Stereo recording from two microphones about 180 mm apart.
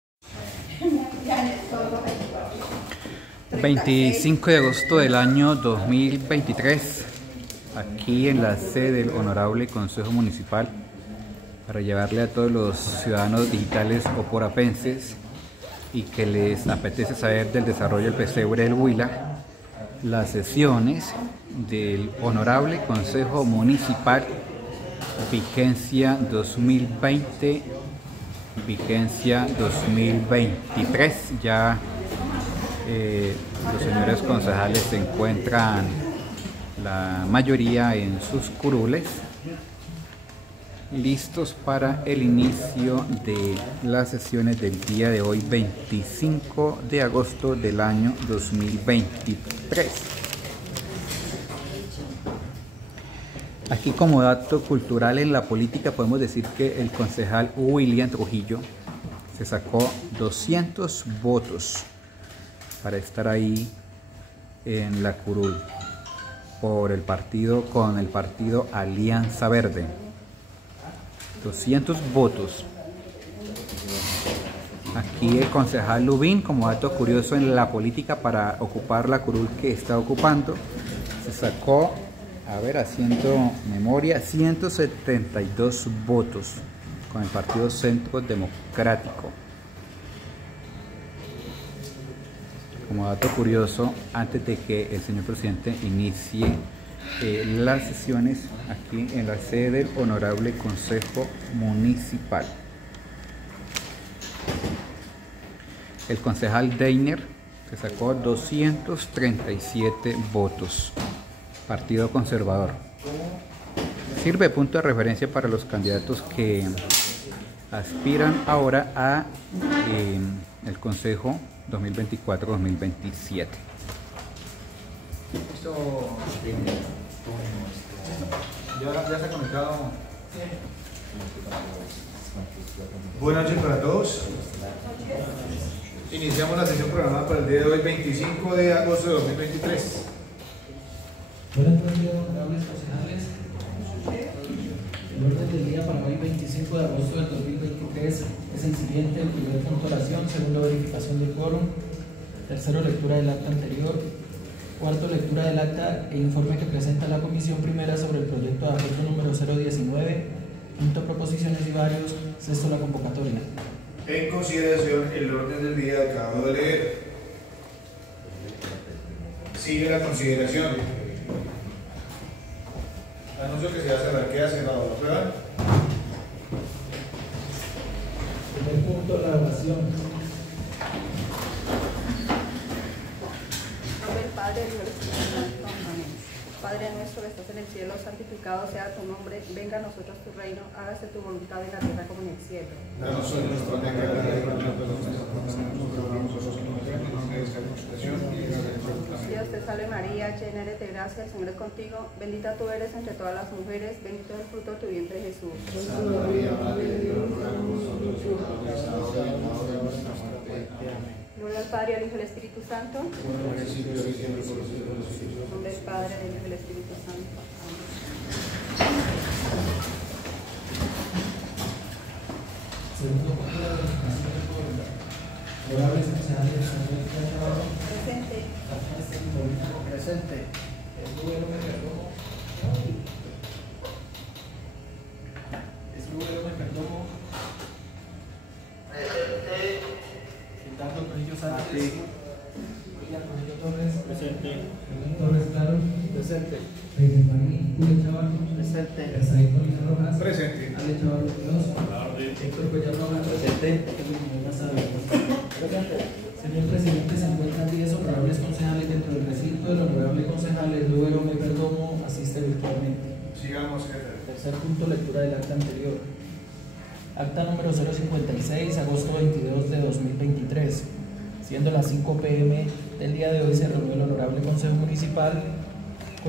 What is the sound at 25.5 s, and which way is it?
Speech, 5° right (ahead or behind).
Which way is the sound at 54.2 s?
15° right (ahead or behind).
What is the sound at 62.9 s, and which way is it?
Speech, 10° right (ahead or behind).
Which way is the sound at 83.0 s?
20° right (ahead or behind).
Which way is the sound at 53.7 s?
25° right (ahead or behind).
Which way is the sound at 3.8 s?
Centre (ahead or behind).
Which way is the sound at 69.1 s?
15° right (ahead or behind).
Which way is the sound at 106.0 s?
5° right (ahead or behind).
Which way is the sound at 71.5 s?
15° right (ahead or behind).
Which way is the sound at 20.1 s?
15° right (ahead or behind).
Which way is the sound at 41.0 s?
5° right (ahead or behind).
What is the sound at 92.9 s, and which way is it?
Speech, 10° right (ahead or behind).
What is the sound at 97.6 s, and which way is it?
Speech, 10° right (ahead or behind).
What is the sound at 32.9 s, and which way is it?
Speech, 15° right (ahead or behind).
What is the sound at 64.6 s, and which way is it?
Speech, 15° right (ahead or behind).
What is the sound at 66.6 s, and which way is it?
Speech, 15° right (ahead or behind).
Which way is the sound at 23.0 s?
5° right (ahead or behind).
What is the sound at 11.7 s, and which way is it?
Speech, 5° right (ahead or behind).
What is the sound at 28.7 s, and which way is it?
Speech, 10° right (ahead or behind).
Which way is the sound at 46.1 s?
15° right (ahead or behind).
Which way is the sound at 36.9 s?
10° right (ahead or behind).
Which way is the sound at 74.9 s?
10° right (ahead or behind).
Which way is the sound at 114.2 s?
5° right (ahead or behind).